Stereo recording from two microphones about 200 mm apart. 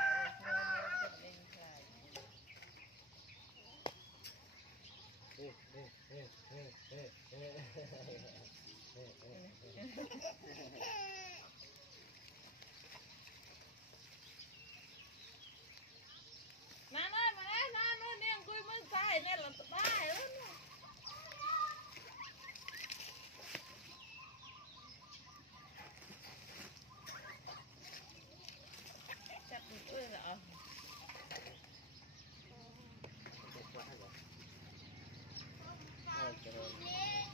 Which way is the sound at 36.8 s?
50° left (ahead or behind).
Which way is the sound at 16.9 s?
30° left (ahead or behind).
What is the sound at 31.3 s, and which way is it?
Bird flight, 45° left (ahead or behind).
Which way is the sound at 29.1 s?
40° left (ahead or behind).